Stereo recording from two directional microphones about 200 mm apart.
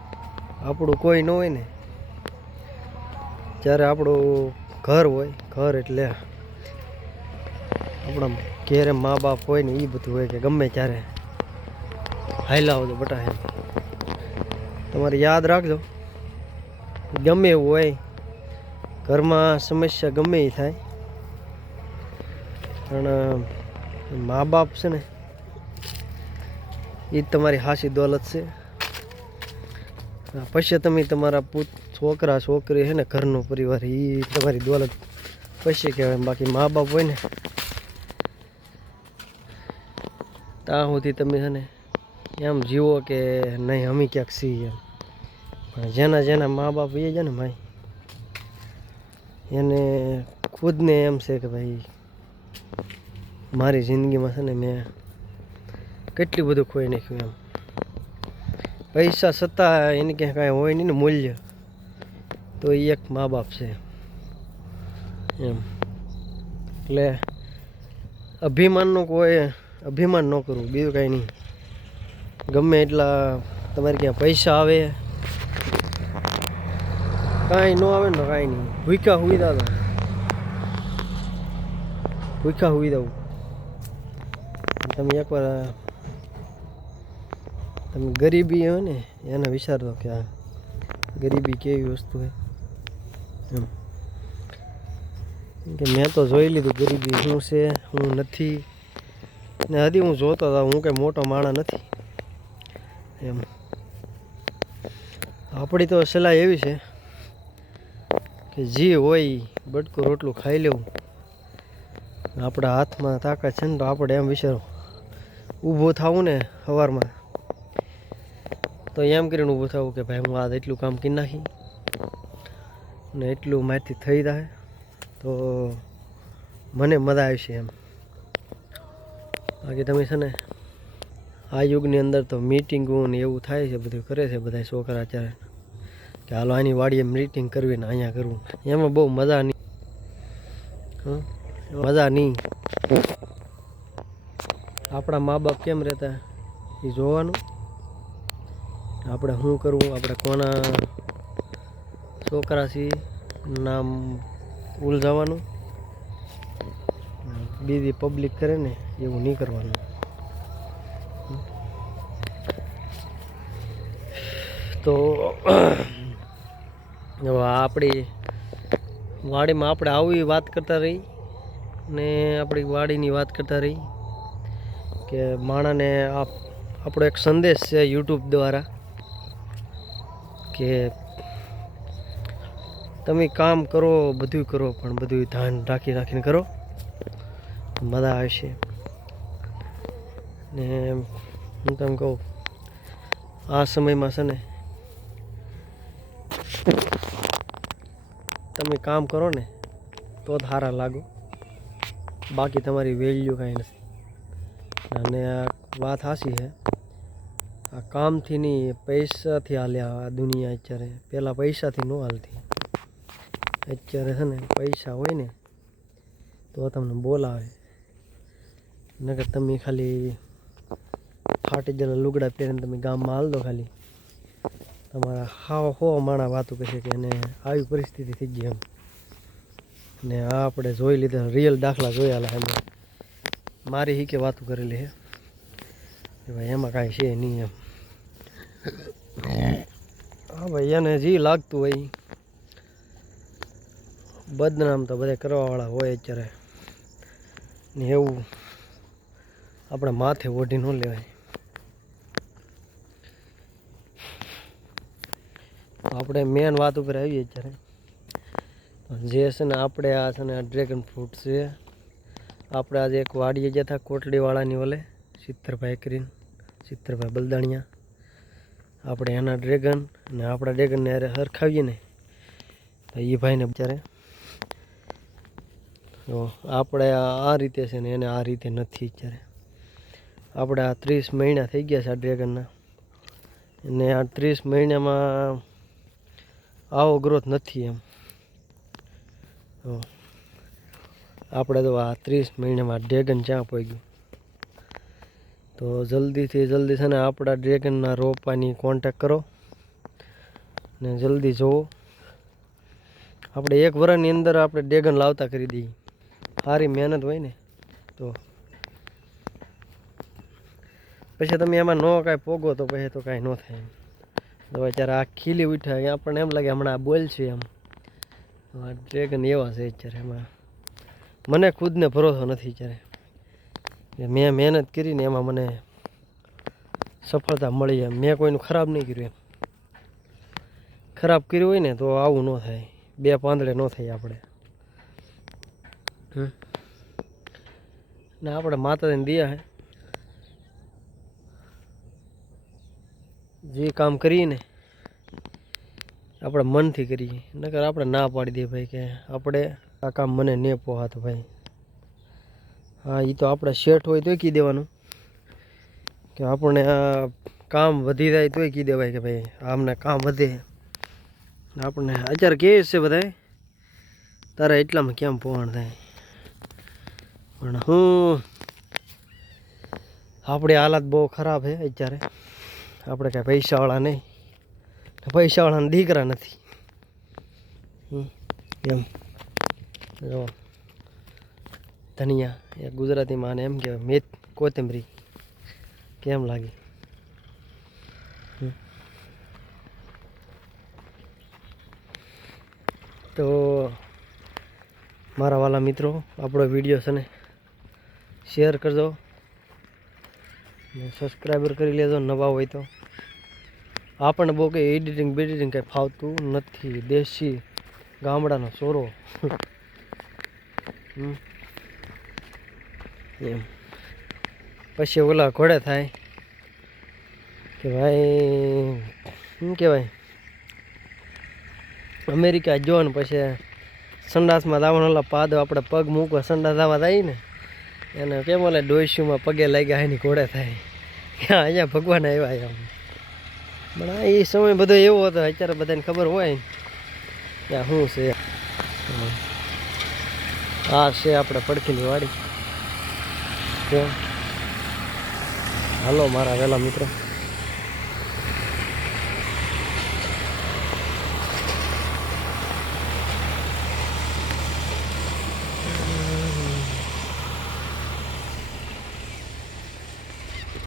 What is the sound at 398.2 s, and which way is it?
Speech, 5° right (ahead or behind).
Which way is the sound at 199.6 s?
20° right (ahead or behind).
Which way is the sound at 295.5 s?
5° left (ahead or behind).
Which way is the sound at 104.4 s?
40° left (ahead or behind).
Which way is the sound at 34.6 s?
20° right (ahead or behind).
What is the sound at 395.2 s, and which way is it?
Speech, 15° right (ahead or behind).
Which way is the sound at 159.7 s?
90° left.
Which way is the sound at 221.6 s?
5° right (ahead or behind).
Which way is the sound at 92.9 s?
45° right (ahead or behind).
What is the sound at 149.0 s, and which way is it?
Speech, 5° left (ahead or behind).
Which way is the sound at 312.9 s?
Centre (ahead or behind).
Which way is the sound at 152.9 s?
35° right (ahead or behind).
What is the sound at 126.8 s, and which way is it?
Speech, 10° right (ahead or behind).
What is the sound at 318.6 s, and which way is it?
Speech, 5° left (ahead or behind).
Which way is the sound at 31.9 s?
20° right (ahead or behind).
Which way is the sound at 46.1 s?
10° right (ahead or behind).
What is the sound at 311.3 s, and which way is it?
A man's voice, 10° right (ahead or behind).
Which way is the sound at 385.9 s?
Centre (ahead or behind).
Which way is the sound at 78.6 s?
30° right (ahead or behind).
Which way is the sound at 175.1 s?
5° right (ahead or behind).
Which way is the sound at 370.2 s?
5° right (ahead or behind).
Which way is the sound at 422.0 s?
Centre (ahead or behind).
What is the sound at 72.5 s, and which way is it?
Speech, 15° right (ahead or behind).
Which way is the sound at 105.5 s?
10° right (ahead or behind).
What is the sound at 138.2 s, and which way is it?
Speech, 5° right (ahead or behind).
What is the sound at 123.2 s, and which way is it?
Speech, centre (ahead or behind).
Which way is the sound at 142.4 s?
40° left (ahead or behind).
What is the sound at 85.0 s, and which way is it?
Speech, 5° right (ahead or behind).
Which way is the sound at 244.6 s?
Centre (ahead or behind).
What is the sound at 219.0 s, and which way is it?
Speech, centre (ahead or behind).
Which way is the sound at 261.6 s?
30° left (ahead or behind).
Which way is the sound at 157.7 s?
5° right (ahead or behind).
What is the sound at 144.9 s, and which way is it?
Speech, 10° right (ahead or behind).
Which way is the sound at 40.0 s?
35° left (ahead or behind).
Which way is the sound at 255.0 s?
60° left (ahead or behind).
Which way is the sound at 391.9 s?
60° left (ahead or behind).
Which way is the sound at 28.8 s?
Centre (ahead or behind).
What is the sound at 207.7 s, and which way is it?
Speech, 5° right (ahead or behind).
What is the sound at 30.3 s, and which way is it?
Speech, 10° right (ahead or behind).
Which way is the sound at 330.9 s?
5° right (ahead or behind).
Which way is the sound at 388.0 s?
45° right (ahead or behind).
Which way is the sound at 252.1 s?
60° left (ahead or behind).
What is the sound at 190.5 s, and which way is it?
Speech, 5° right (ahead or behind).